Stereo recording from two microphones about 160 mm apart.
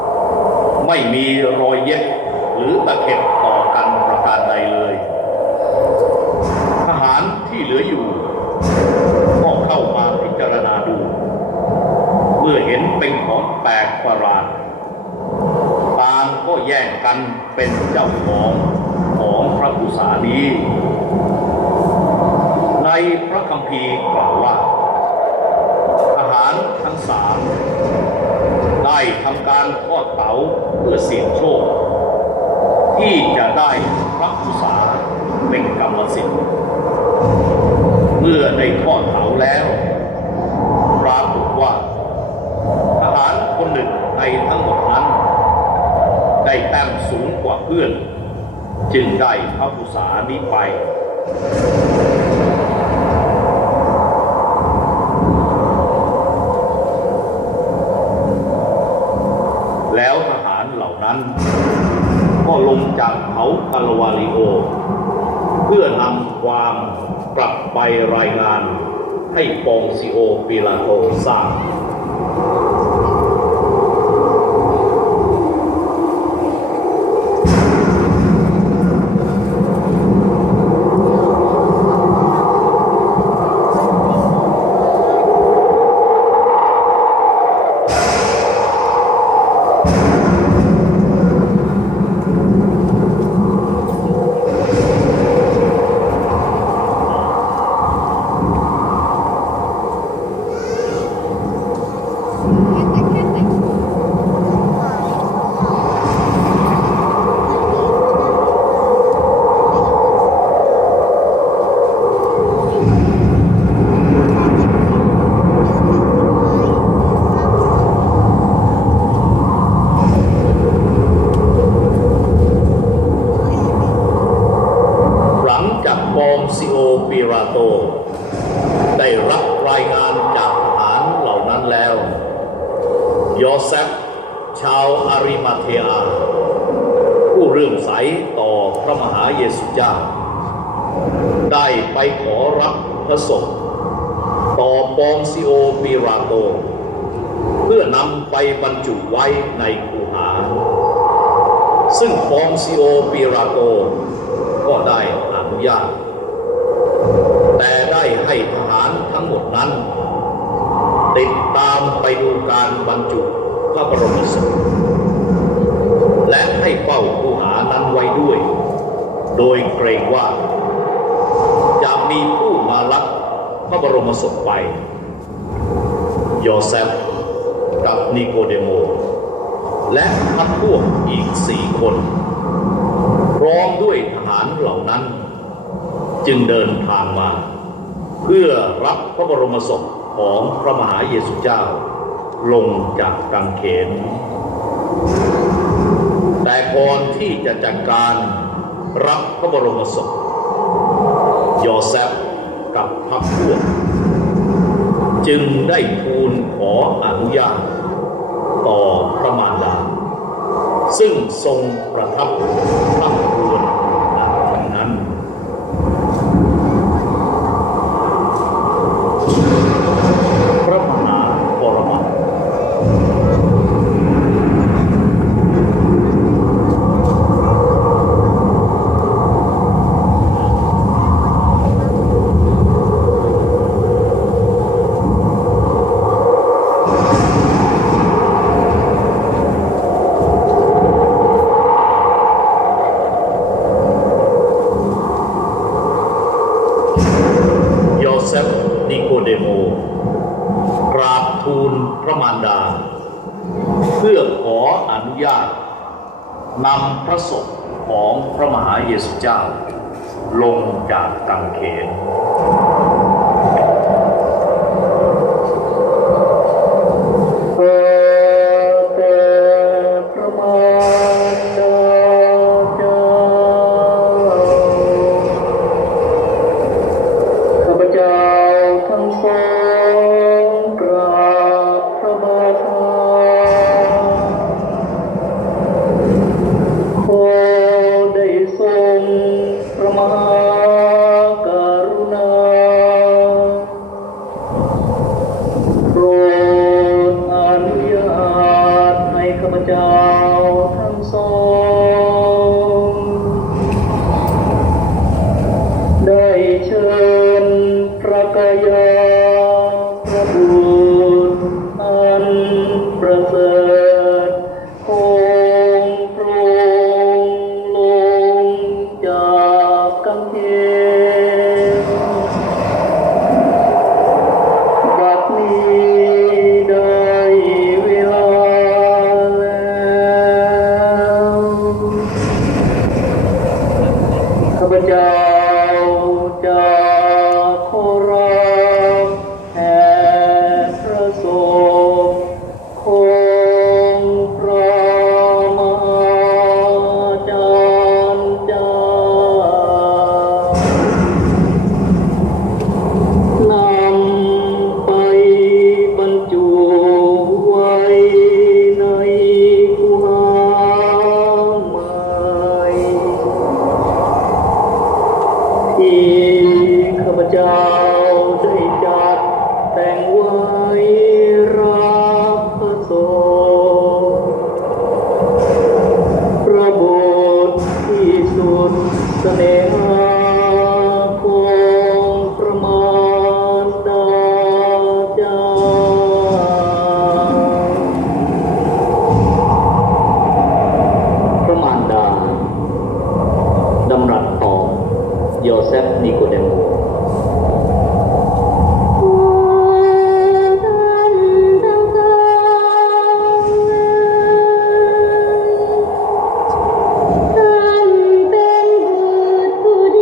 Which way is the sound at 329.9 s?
60° left (ahead or behind).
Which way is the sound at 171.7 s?
55° left (ahead or behind).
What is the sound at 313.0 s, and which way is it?
Music, 60° left (ahead or behind).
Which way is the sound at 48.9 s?
50° left (ahead or behind).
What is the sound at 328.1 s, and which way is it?
Music, 60° left (ahead or behind).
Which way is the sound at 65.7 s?
45° left (ahead or behind).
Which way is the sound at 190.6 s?
55° left (ahead or behind).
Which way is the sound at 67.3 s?
45° left (ahead or behind).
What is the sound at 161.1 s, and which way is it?
Speech, 55° left (ahead or behind).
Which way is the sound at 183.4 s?
55° left (ahead or behind).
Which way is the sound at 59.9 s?
50° left (ahead or behind).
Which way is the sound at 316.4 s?
65° left (ahead or behind).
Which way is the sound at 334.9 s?
65° left (ahead or behind).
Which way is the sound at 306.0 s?
60° left (ahead or behind).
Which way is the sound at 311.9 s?
60° left (ahead or behind).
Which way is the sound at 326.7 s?
65° left (ahead or behind).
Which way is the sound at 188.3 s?
55° left (ahead or behind).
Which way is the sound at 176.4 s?
55° left (ahead or behind).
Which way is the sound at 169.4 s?
55° left (ahead or behind).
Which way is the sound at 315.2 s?
65° left (ahead or behind).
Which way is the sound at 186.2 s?
55° left (ahead or behind).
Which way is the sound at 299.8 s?
60° left (ahead or behind).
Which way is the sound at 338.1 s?
60° left (ahead or behind).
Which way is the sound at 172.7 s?
55° left (ahead or behind).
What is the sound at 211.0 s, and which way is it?
Speech, 55° left (ahead or behind).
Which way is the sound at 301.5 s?
60° left (ahead or behind).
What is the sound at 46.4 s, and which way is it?
A man's voice, 50° left (ahead or behind).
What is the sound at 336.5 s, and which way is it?
Mantra, 70° left (ahead or behind).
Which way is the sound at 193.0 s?
55° left (ahead or behind).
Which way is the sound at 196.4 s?
55° left (ahead or behind).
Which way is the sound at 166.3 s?
55° left (ahead or behind).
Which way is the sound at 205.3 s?
55° left (ahead or behind).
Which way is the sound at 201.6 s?
55° left (ahead or behind).